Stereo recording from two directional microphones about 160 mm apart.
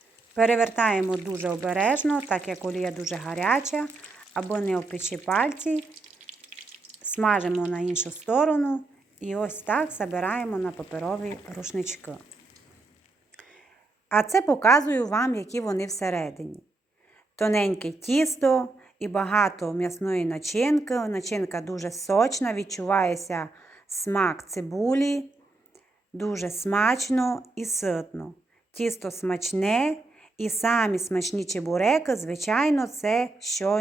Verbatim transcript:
Перевертаємо дуже обережно, так як олія дуже гаряча, або не опече пальці. Смажимо на іншу сторону і ось так забираємо на паперові рушнички. А це показую вам, які вони всередині. Тоненьке тісто і багато м'ясної начинки. Начинка дуже сочна, відчувається смак цибулі. Дуже смачно і ситно. Тісто смачне і самі смачні чебуреки, звичайно, це щойно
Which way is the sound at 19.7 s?
15° left (ahead or behind).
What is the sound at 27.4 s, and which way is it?
A woman's voice, 20° left (ahead or behind).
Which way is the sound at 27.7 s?
Centre (ahead or behind).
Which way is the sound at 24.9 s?
Centre (ahead or behind).